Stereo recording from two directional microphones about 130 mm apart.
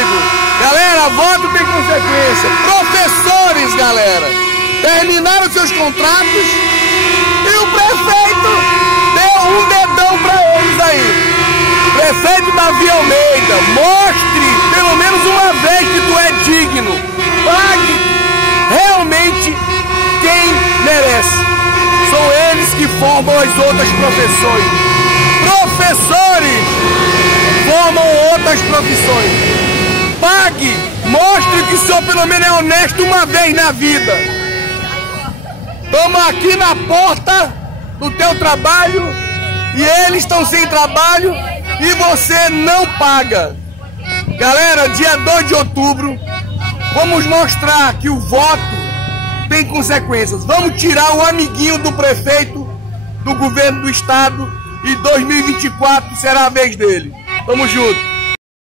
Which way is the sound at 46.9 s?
20° right (ahead or behind).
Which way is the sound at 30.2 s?
15° right (ahead or behind).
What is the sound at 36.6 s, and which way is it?
Speech, 30° right (ahead or behind).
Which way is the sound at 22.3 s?
20° right (ahead or behind).